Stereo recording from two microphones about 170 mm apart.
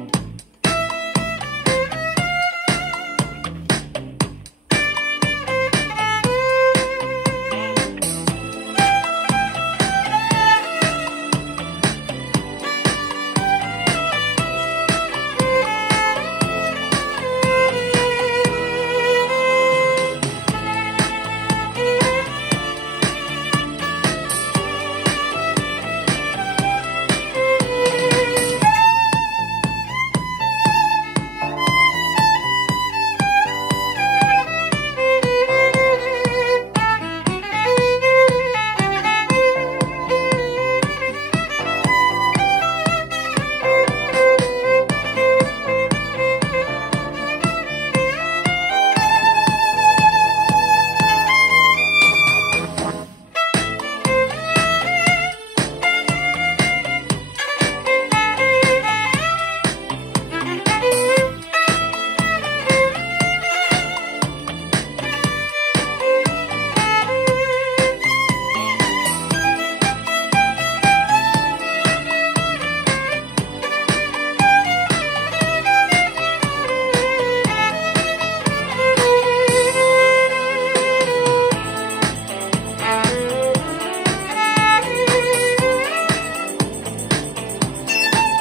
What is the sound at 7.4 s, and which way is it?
Music, 40° right (ahead or behind).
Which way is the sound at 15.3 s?
25° right (ahead or behind).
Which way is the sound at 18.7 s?
35° right (ahead or behind).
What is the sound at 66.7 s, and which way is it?
Music, 25° right (ahead or behind).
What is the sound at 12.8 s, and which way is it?
Music, 25° right (ahead or behind).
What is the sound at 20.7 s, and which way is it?
Music, 25° right (ahead or behind).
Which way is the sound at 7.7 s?
25° right (ahead or behind).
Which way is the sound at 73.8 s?
25° right (ahead or behind).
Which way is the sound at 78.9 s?
25° right (ahead or behind).